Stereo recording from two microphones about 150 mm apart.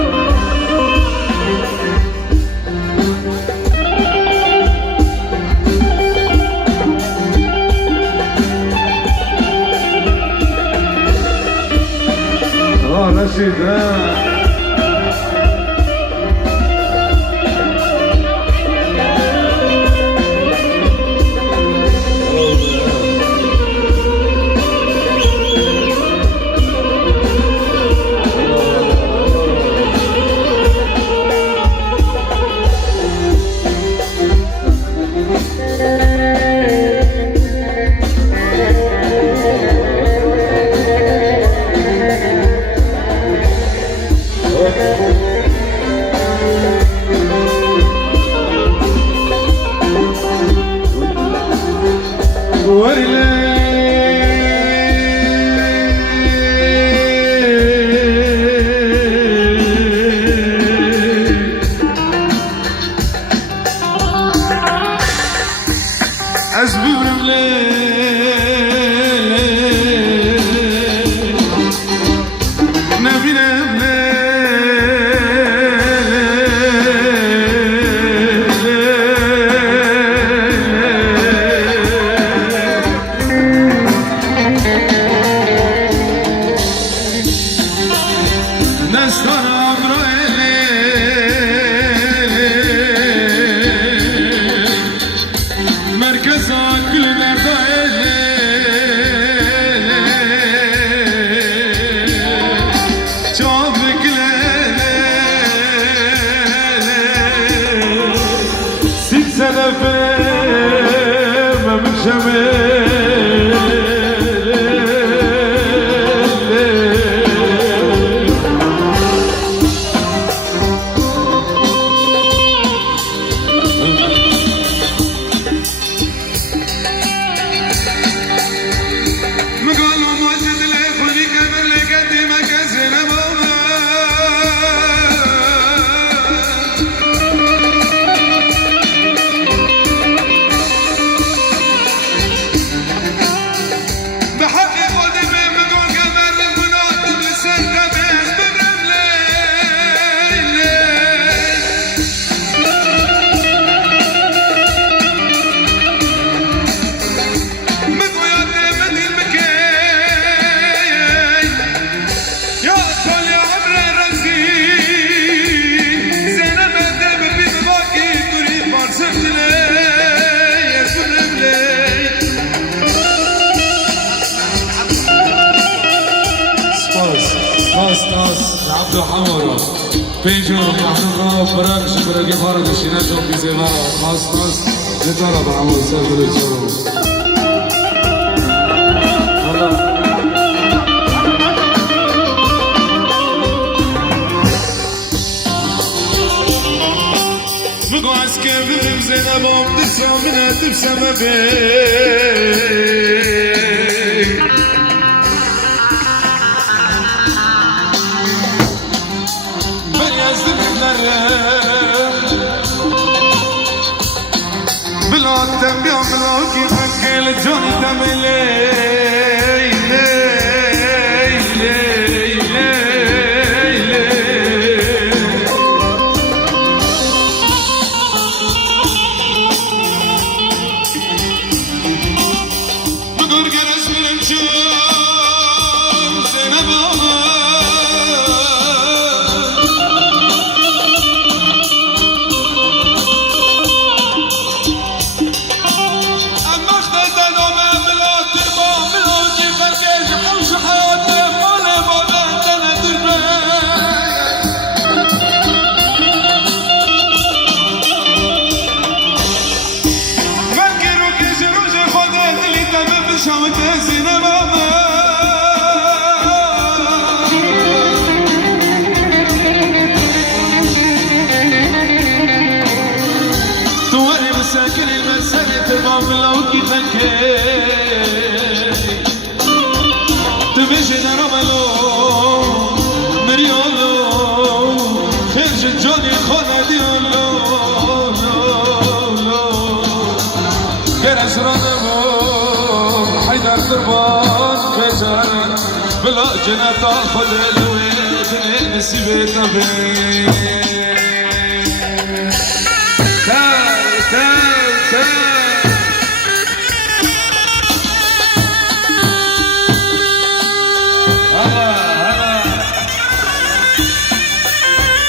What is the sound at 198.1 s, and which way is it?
Music, 60° right (ahead or behind).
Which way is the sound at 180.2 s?
40° right (ahead or behind).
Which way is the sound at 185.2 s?
25° right (ahead or behind).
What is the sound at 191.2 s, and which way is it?
Music, centre (ahead or behind).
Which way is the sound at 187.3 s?
20° right (ahead or behind).